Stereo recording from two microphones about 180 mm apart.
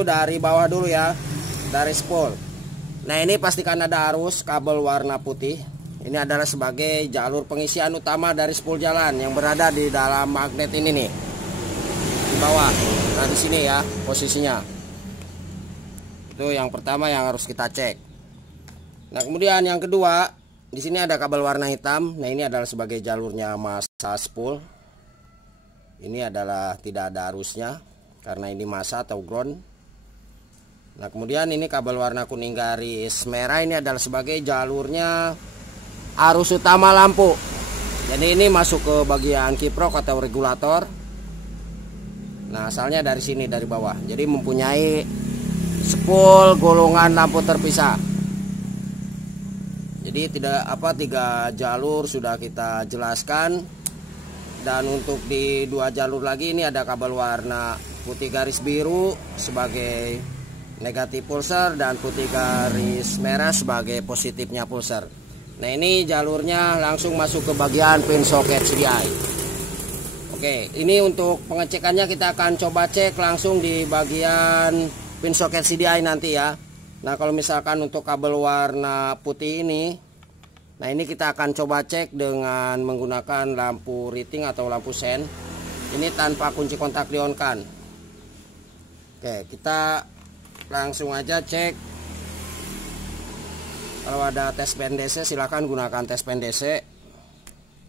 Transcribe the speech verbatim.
Dari bawah dulu ya, dari spool. Nah ini pastikan ada arus kabel warna putih. Ini adalah sebagai jalur pengisian utama dari spool jalan yang berada di dalam magnet ini nih, di bawah. Nah di sini ya posisinya. Itu yang pertama yang harus kita cek. Nah kemudian yang kedua, di sini ada kabel warna hitam. Nah ini adalah sebagai jalurnya massa spool. Ini adalah tidak ada arusnya karena ini massa atau ground. Nah kemudian ini kabel warna kuning garis merah, ini adalah sebagai jalurnya arus utama lampu. Jadi ini masuk ke bagian kiprok atau regulator. Nah asalnya dari sini, dari bawah. Jadi mempunyai spool golongan lampu terpisah. Jadi tidak apa tiga jalur sudah kita jelaskan. Dan untuk di dua jalur lagi ini ada kabel warna putih garis biru sebagai negatif pulsar dan putih garis merah sebagai positifnya pulsar. Nah ini jalurnya langsung masuk ke bagian pin soket C D I. Oke, ini untuk pengecekannya kita akan coba cek langsung di bagian pin soket C D I nanti ya. Nah kalau misalkan untuk kabel warna putih ini, nah ini kita akan coba cek dengan menggunakan lampu riting atau lampu sen. Ini tanpa kunci kontak di on kan. Oke, kita langsung aja cek. Kalau ada tes pen D C silahkan gunakan tes pen D C.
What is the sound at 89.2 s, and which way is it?
Speech, 20° right (ahead or behind).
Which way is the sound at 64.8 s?
30° right (ahead or behind).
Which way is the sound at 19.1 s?
30° right (ahead or behind).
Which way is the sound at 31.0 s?
25° right (ahead or behind).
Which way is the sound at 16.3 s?
35° right (ahead or behind).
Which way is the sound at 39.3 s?
25° right (ahead or behind).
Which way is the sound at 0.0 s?
20° right (ahead or behind).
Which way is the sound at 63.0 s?
15° right (ahead or behind).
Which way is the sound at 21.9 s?
30° right (ahead or behind).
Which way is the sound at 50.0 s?
15° right (ahead or behind).